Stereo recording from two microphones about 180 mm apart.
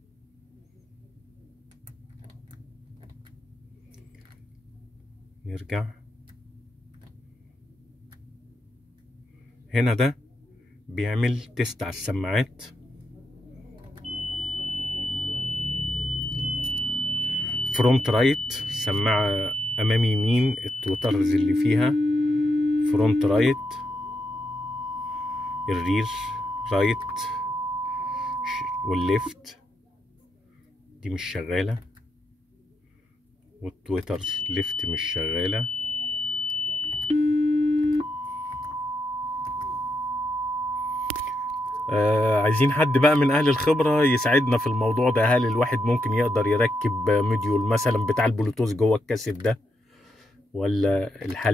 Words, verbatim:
نرجع هنا، ده بيعمل تيست على السماعات. فرونت رايت، سماعة امام يمين، التوترز اللي فيها فرونت رايت، الرير رايت والليفت دي مش شغالة، والتويتر ليفت مش شغالة. آه عايزين حد بقى من اهل الخبرة يساعدنا في الموضوع ده. هل الواحد ممكن يقدر يركب موديول مثلا بتاع البلوتوث جوه الكاسيت ده، ولا الحل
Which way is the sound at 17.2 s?
Centre (ahead or behind).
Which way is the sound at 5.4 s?
5° right (ahead or behind).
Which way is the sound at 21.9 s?
75° right (ahead or behind).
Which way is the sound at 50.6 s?
Centre (ahead or behind).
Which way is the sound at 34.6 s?
Centre (ahead or behind).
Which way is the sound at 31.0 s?
Centre (ahead or behind).